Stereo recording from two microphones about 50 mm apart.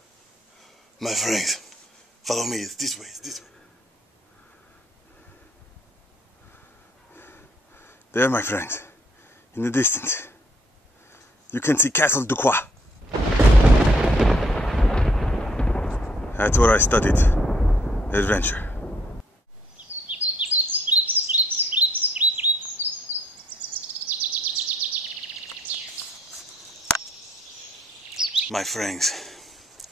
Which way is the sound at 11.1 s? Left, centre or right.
Left.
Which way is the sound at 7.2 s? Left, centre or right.
Left.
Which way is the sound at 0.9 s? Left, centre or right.
Centre.